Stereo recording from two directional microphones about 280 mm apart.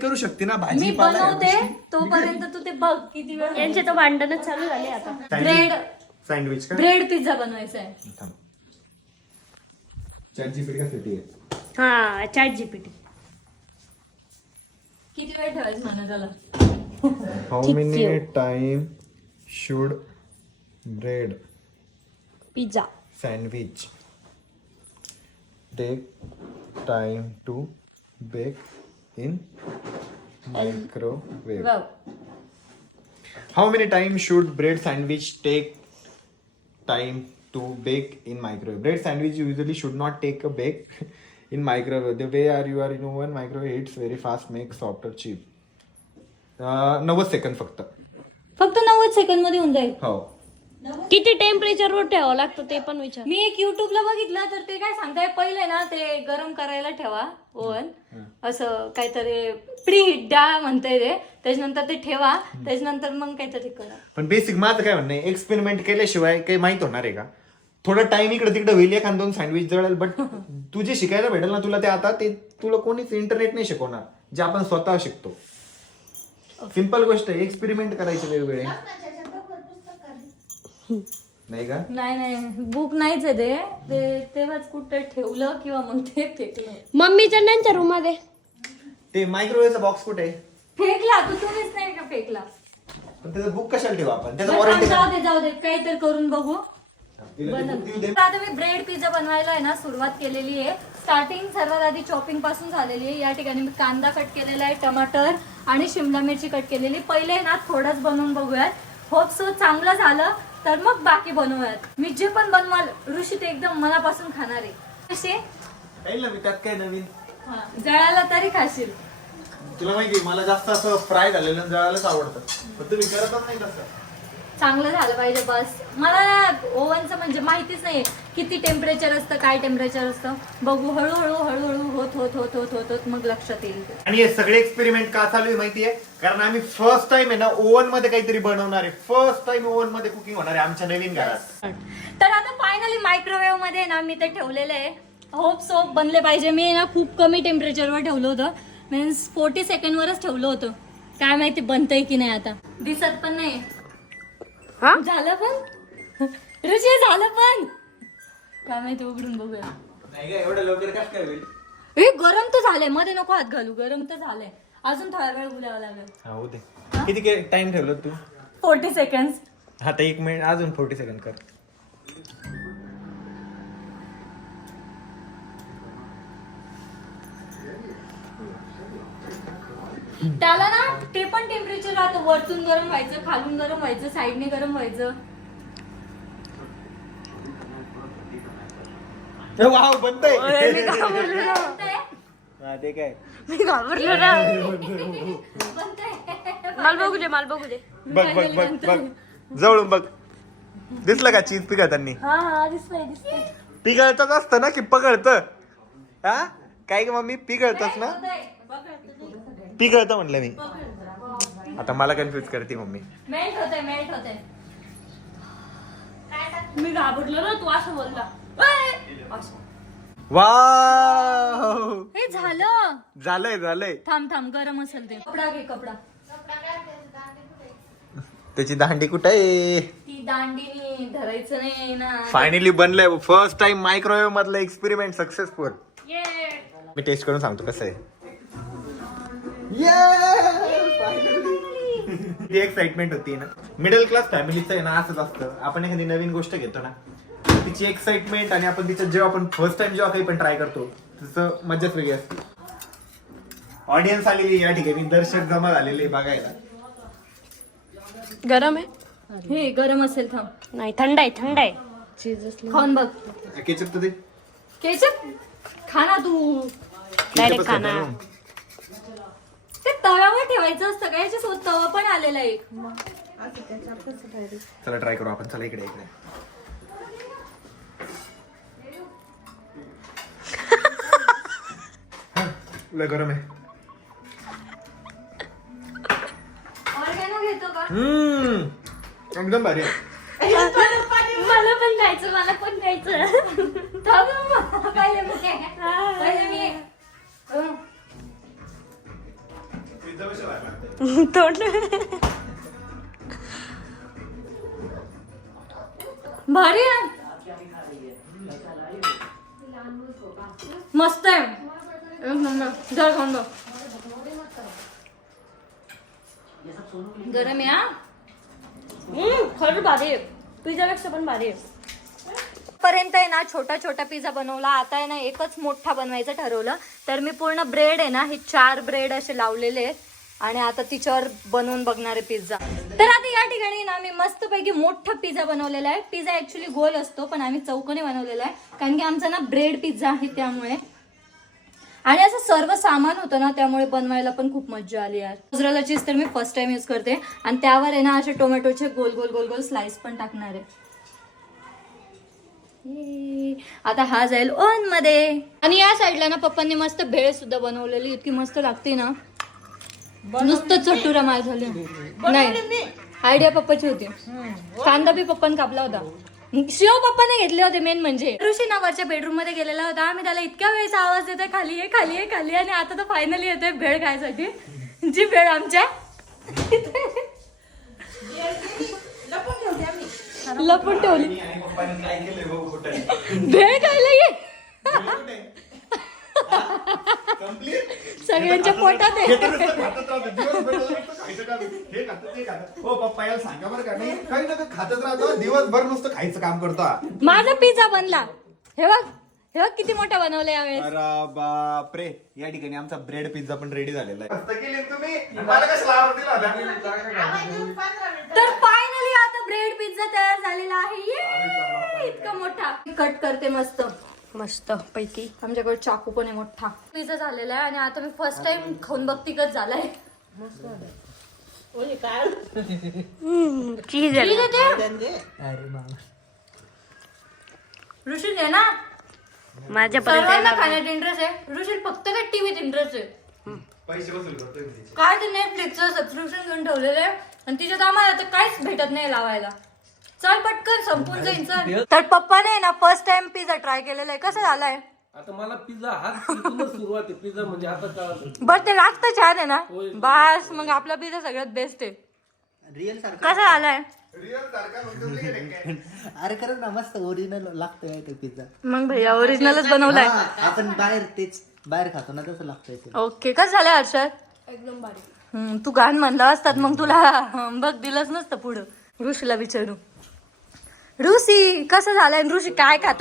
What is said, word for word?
करू शकते ना भाजी बनवते तोपर्यंत तू ते बघ किती वेळ यांचे तो भांडणच चालू झाले आता. ब्रेड सँडविच का ब्रेड पिझ्झा बनवायचा आहे. चॅट जीपीटी का साठी आहे. हा चॅट जीपीटी किती वेळ ठेवायचं म्हणा त्याला. How many time should bread pizza sandwich take time to bake in microwave. Wow. How many times should bread sandwich take time to bake in microwave? Bread sandwich usually should not take a bake in microwave. The way are you are in oven microwave heats very fast, make softer chip. Uh, नव्वद second फक्त फक्त नव्वद second मध्ये होऊन जाईल. हो. किती temperature वर ठेवावं लागतं ते पण विचार. मी एक युट्यूबला बघितलं तर ते काय सांगताय पहिले ना ते गरम करायला ठेवा ओव्हन असं काहीतरी प्री हिट द्या म्हणताय ते त्याच्यानंतर ते ठेवा त्याच्यानंतर मग काहीतरी करा. पण बेसिक माझं काय म्हणणं एक्सपेरिमेंट केल्याशिवाय काही माहित होणार आहे का. थोडा टाइम इकडे तिकडे होईल एखाद दोन सँडविच जळेल बट तू जे शिकायला भेटेल ना तुला ते आता ते तुला कोणीच इंटरनेट नाही शिकवणार जे आपण स्वतः शिकतो. सिंपल गोष्ट आहे एक्सपेरिमेंट करायचे वेगवेगळे. नाही का नाही नाही बुक नाहीच आहे ते तेव्हाच कुठं ठेवलं किंवा मग ते फेकलं मम्मीच्या त्यांच्या रूम मध्ये. ते मायक्रोवेव्हचा बॉक्स कुठे फेकला तू तुम्हीच नाही का फेकला. पण त्याचं बुक कशाला ठेवू आपण त्याचं वॉरंटी जाऊ दे जाऊ दे काहीतरी करून बघू. आता मी ब्रेड पिझ्झा बनवायला आहे ना सुरुवात केलेली आहे. स्टार्टिंग सर्वात आधी चॉपिंग पासून झालेली आहे. या ठिकाणी मी कांदा कट केलेला आहे टमाटर आणि शिमला मिरची कट केलेली. पहिले ना थोडंच बनवून बघूयात होप सो चांगलं झालं तर मग बाकी बनवूयात. मी जे पण बनवाल ऋषी ते एकदम मनापासून खाणार आहे. कसे त्यात काय नवीन जळाला तरी खाशील. तुला माहिती मला जास्त असं फ्राय झालेलं जळायलाच आवडतं पण तुम्ही करतच नाही तसं. चांगलं झालं पाहिजे बस. मला ओव्हनचं म्हणजे माहितीच नाही किती टेम्परेचर असतं काय टेम्परेचर असतं. बघू हळूहळू हळूहळू होत होत होत होत होत होत मग लक्षात येईल. आणि हे सगळे एक्सपेरिमेंट का चालू आहे माहितीये कारण आम्ही फर्स्ट टाइम आहे ना ओव्हन मध्ये काहीतरी बनवणार आहे. फर्स्ट टाइम ओव्हन मध्ये कुकिंग होणार आहे आमच्या नवीन घरात. तर आता फायनली मायक्रोवेव्ह मध्ये ना मी ते ठेवलेलं आहे. होप सो बनले पाहिजे. मी ना खूप कमी टेम्परेचरवर ठेवलं होतं मीन्स फोर्टी सेकंड वरच ठेवलं होतं. काय माहिती बनतंय की नाही आता दिसत पण नाही. झालं पण ऋषी झालं पण काय माहिती उघडून बघूया. नाही एवढं लवकर कसं काय होईल. हे गरम तर झालंय मध्ये नको हात घालू. गरम तर झालंय अजून थोडा वेळ बोलावं लागेल. किती टाइम ठेवलं तू फोर्टी सेकंड. आता एक मिनिट अजून फोर्टी सेकंड कर. त्याला ना ते पण टेम्परेचर राहतं वरतून गरम व्हायचं खालून गरम व्हायचं साईडने गरम व्हायचं. वाव बनतंय ते काय मी घाबरलो ना. माल बघू दे माल बघू दे. बघ बघ बघ बघ जवळून बघ दिसलं का चीज पिकळताना. हा हा दिसतंय दिसतंय. पिकळतच असतं ना की पकळतं. हा काय का मम्मी पिकळतच ना पिकळतं म्हटलं मी. आता मला कन्फ्युज करते मम्मी. मेल्ट होते मेल्ट होते. मी घाबरलो ना तू असं बोलला. वाव हे झालं झालंय झालंय. थांब थांब गरम असेल ते. कपडा घे कपडा. त्याची दांडी कुठे आहे. ती दांडी धरायचं नाही ना. फायनली बनलंय फर्स्ट टाइम मायक्रोवेव्ह मधलं एक्सपेरिमेंट सक्सेसफुल. मी टेस्ट करून सांगतो कसं आहे. ती एक्साइटमेंट होती ना. मिडल क्लास फॅमिलीचं आहे ना असंच असतं. आपण एखादी नवीन गोष्ट घेतो ना तिची एक्साइटमेंट आणि आपण तिच्यात जेव्हा आपण फर्स्ट टाइम जेव्हा काही पण ट्राय करतो तिचं मजाच वेगळी असते. ऑडियन्स आलेली या ठिकाणी, दर्शक जमा झालेले बघायला. गरम आहे हे, गरम असेल थांब. नाही थंड आहे, थंड आहे. चीज खाऊन बघ. केचप तर दे. केचप खा ना तू. डायरेक्ट खा ना. ते तव्यावर ठेवायचं असतं का? याच्यासोबत तवा पण आलेला एक. चला ट्राय करू आपण. चला इकडे इकडे. लय गरम आहे. ऑर्गॅनो घेतो का? हम्म एकदम भारी आहे. मला पण खायचं, मला पण खायचं. पहिले मी तोंड भारी आहे, मस्त आहे. गरम आहे. खरंच भारी आहे, पिझ्झापेक्षा पण भारी आहे. पर्यंत आहे ना छोटा छोटा पिझ्झा बनवला. आता आहे ना एकच मोठा बनवायचं ठरवलं. तर मी पूर्ण ब्रेड आहे ना, हे चार ब्रेड असे लावलेले आहेत आणि आता तिच्यावर बनवून बघणार आहे पिझ्झा. तर आता या ठिकाणी ना मी मस्तपैकी मोठा पिझ्झा बनवलेला आहे. पिझ्झा ऍक्च्युली गोल असतो पण आम्ही चौकोनी बनवलेला आहे कारण की आमचा ना ब्रेड पिझ्झा आहे त्यामुळे. आणि असं सर्व सामान होतं ना त्यामुळे बनवायला पण खूप मजा आली यार. मोझरेला चीज तर मी फर्स्ट टाइम यूज करते आणि त्यावर आहे ना असे टोमॅटोचे गोल गोल गोल गोल स्लाइस पण टाकणार आहे. आता हा जाईल ओव्हन मध्ये. आणि या साईडला ना पप्पांनी मस्त भेळ सुद्धा बनवलेली, इतकी मस्त लागते ना, नुसतं चटुरा माल झाले. नाही आयडिया पप्पाची होती. कांदा बी पप्पाने कापला होता, शिव पप्पाने घेतले होते मेन म्हणजे. ऋषी नवरच्या बेडरूम मध्ये गेलेला होता. आम्ही त्याला इतक्या वेळेचा आवाज देतोय खाली आहे खाली आहे खाली, आणि आता तो फायनली येतोय भेळ खायसाठी. जी भेळ आमच्या लपून ठेवली भेळ खायला ये. सगळ्यांच्या पोटात आहे. दिवसभर नुसतं खायचं काम करतो. माझा पिझ्झा बनला हे बघ, हे बघ किती मोठा बनवला यावेळेस. अरे बापरे. या ठिकाणी आमचा ब्रेड पिझ्झा पण रेडी झालेला आहे. तर फायनली आता ब्रेड पिझ्झा तयार झालेला आहे. इतका मोठा कट करते मस्त मस्त पैकी. आमच्याकडे चाकू पण आहे मोठा. पिझ्झा झालेला आहे आणि आता मी फर्स्ट टाइम खाऊन बघती कच झालाय. ऋषी आहे ना माझ्या खाण्यात इंटरेस्ट आहे. ऋषी फक्त काय टीव्हीत इंटरेस्ट आहे. काय ते नेटफ्लिक्सचं सबस्क्रिप्शन घेऊन ठेवलेलं आहे आणि तिच्यात आम्हाला तर काहीच भेटत नाही लावायला. चल पटकन संपून जाईन. चल. तर पप्पाने ना फर्स्ट टाइम पिझ्झा ट्राय केलेला आहे. कसं झालाय? आता मला पिझ्झा हा सुरुवात आहे. पिझ्झा म्हणजे आता बरं ते लागतं छान आहे ना. बस मग आपला पिझ्झा सगळ्यात बेस्ट आहे. रिअल सारखा कसा झालाय? रिअल सारखा अरे खरंच ना मस्त ओरिजिनल लागतोय ते पिझ्झा. मग भैया ओरिजिनलच बनवलाय. आपण बाहेर तेच बाहेर खातो ना तसं लागतंय. ओके कसं झालंय हर्षद? एकदम भारी. तू गाण म्हणला असतात मग तुला बघ दिलंच नसतं पुढं. ऋषीला विचारू. ऋषी कसं झालंय? ऋषी काय खात?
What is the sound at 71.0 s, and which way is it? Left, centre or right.
A woman's voice, centre.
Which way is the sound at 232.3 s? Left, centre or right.
Centre.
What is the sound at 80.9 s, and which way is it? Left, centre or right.
Speech, centre.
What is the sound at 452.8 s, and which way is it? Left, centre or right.
A woman's voice, right.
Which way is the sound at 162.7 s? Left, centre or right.
Centre.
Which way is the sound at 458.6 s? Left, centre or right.
Centre.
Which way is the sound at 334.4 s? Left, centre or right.
Centre.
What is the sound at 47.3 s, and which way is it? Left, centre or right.
A woman's voice, centre.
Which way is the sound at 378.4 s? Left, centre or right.
Centre.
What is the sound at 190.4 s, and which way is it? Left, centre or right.
Speech, centre.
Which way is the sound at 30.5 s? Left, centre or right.
Centre.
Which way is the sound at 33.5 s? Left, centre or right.
Centre.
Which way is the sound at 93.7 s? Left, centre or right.
Centre.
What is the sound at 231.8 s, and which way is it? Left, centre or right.
A woman's voice, left.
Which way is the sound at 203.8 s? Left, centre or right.
Left.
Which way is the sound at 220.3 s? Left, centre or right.
Centre.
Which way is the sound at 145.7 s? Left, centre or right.
Centre.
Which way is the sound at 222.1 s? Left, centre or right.
Left.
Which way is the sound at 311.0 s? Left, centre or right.
Centre.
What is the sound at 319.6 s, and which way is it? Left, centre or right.
Speech, centre.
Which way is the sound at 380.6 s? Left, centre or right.
Centre.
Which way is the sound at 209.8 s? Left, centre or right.
Left.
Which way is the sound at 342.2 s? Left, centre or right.
Centre.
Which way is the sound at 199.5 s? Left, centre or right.
Centre.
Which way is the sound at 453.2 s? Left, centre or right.
Centre.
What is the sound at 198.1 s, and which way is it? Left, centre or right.
A man's voice, left.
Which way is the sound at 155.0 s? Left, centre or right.
Left.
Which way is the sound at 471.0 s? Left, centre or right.
Centre.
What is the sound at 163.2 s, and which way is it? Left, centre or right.
A woman's voice, left.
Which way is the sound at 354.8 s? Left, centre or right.
Centre.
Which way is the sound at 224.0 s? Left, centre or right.
Left.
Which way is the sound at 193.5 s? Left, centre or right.
Centre.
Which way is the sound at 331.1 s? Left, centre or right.
Centre.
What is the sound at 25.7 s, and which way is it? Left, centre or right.
Speech, right.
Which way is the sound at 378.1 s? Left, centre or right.
Centre.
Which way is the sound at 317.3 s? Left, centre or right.
Left.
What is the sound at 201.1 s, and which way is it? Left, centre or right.
Speech, centre.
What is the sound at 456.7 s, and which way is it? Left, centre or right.
A woman's voice, left.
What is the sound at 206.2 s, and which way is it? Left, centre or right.
A woman's voice, centre.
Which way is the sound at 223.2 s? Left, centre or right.
Centre.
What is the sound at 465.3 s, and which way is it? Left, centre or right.
A woman's voice, centre.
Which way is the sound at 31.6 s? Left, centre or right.
Centre.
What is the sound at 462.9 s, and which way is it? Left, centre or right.
A woman's voice, centre.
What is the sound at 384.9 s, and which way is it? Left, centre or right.
Chuckle, centre.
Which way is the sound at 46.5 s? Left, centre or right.
Centre.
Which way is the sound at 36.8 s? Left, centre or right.
Centre.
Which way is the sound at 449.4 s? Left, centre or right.
Centre.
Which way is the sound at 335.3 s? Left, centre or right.
Centre.